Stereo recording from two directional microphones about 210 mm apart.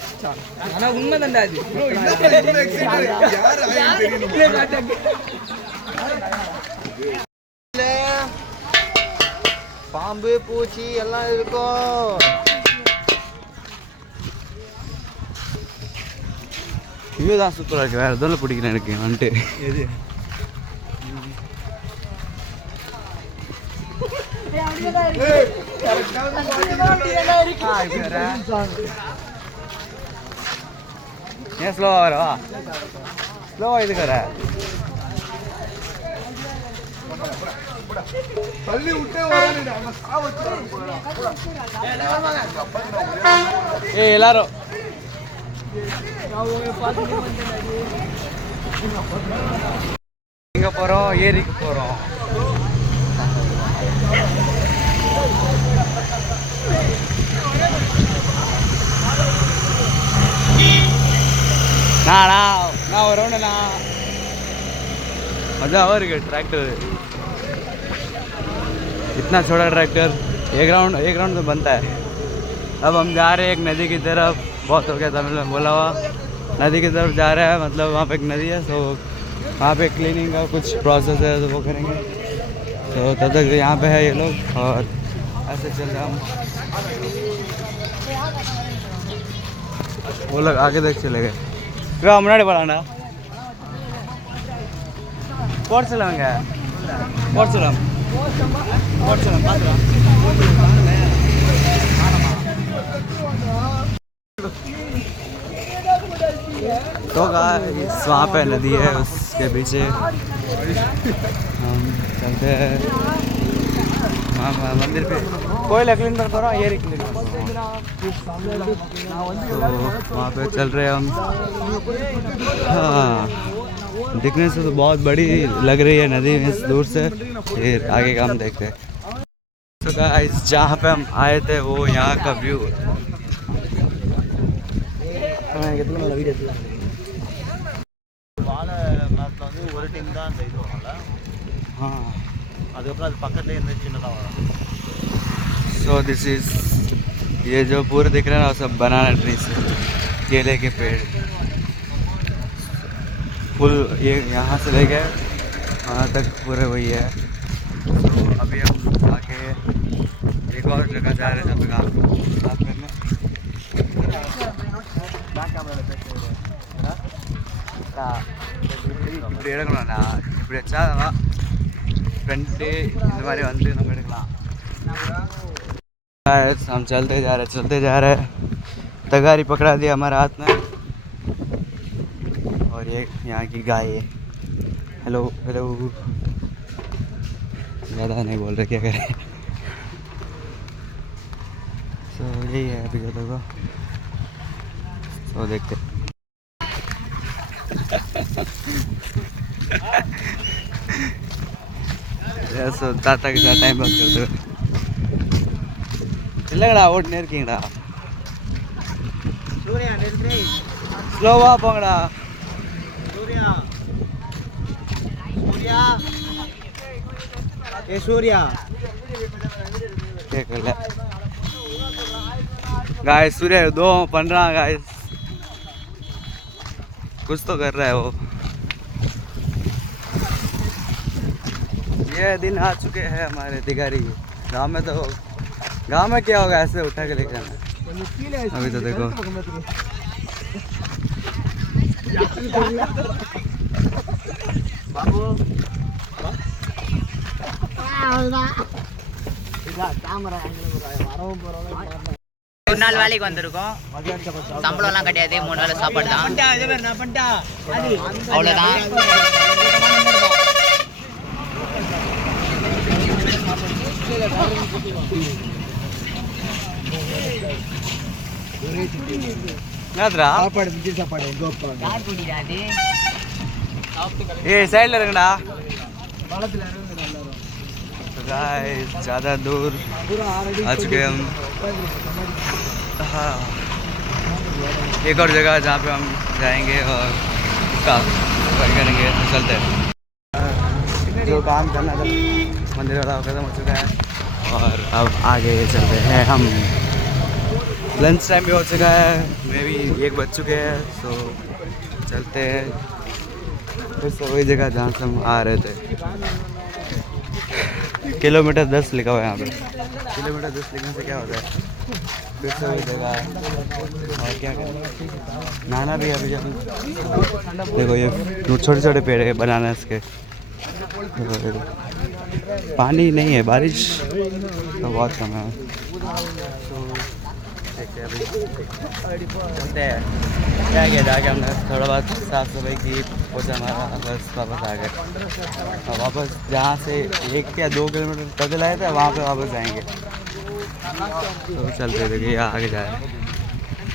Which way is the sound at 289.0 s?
Centre (ahead or behind).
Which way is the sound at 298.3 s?
30° left (ahead or behind).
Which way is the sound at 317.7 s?
30° right (ahead or behind).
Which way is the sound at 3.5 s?
35° right (ahead or behind).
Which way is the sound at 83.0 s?
30° left (ahead or behind).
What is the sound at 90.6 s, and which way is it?
Speech, 15° left (ahead or behind).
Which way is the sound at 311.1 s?
10° right (ahead or behind).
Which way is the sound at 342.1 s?
5° left (ahead or behind).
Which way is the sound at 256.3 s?
60° right (ahead or behind).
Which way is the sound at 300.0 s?
10° left (ahead or behind).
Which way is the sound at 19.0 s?
25° right (ahead or behind).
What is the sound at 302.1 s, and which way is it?
Speech, 10° left (ahead or behind).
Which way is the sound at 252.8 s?
10° right (ahead or behind).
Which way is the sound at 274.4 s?
5° right (ahead or behind).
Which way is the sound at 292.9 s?
10° right (ahead or behind).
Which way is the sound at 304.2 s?
15° left (ahead or behind).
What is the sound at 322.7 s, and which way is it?
A man's voice, 25° right (ahead or behind).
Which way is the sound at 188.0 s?
25° right (ahead or behind).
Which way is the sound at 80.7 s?
25° left (ahead or behind).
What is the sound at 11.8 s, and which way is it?
Music, 10° right (ahead or behind).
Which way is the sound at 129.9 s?
20° left (ahead or behind).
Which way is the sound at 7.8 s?
35° right (ahead or behind).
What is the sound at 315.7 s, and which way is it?
Speech, 15° right (ahead or behind).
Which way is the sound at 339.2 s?
15° right (ahead or behind).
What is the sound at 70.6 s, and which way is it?
Speech, 20° left (ahead or behind).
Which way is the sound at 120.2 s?
10° left (ahead or behind).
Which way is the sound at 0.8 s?
45° right (ahead or behind).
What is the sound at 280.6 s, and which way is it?
Speech, 5° left (ahead or behind).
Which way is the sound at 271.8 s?
35° right (ahead or behind).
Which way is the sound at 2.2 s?
30° right (ahead or behind).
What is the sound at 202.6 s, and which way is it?
Speech, 10° right (ahead or behind).